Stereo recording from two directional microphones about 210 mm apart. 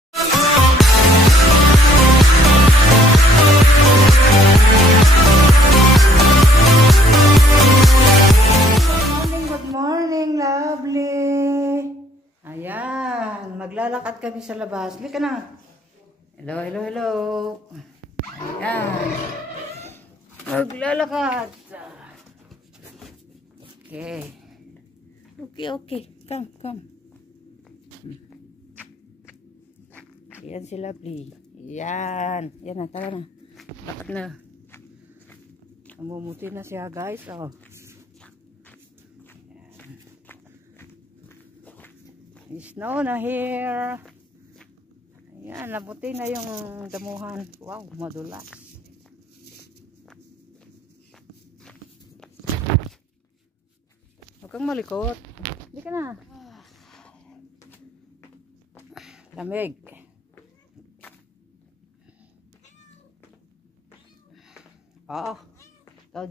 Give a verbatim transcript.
Maglalakad kami sa labas. Lika na. Hello, hello, hello. Ayan. Maglalakad. Okay. Okay, okay. Come, come. Ayan si Lovely. Ayan. Ayan na, tara na. Lakad na. Namumuti na siya, guys. Oh. Snow na here. Ayan, labuti na yung damuhan. Wow, madulas. Huwag kang malikot. Hindi ka na. Lamig. Oo.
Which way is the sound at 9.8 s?
15° right (ahead or behind).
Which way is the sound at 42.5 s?
5° right (ahead or behind).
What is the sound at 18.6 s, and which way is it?
Speech, 10° left (ahead or behind).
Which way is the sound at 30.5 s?
30° left (ahead or behind).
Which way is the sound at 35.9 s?
10° right (ahead or behind).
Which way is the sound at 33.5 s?
5° left (ahead or behind).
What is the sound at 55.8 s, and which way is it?
Speech, 10° right (ahead or behind).